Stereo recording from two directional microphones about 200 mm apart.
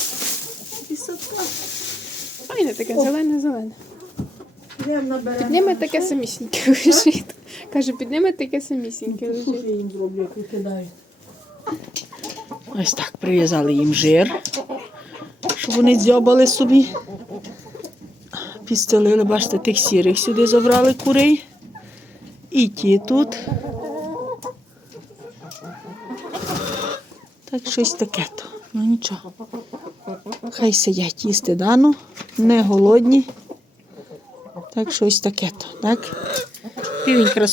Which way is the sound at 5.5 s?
15° left (ahead or behind).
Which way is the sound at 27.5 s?
15° right (ahead or behind).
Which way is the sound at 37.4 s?
5° right (ahead or behind).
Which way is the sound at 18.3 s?
15° right (ahead or behind).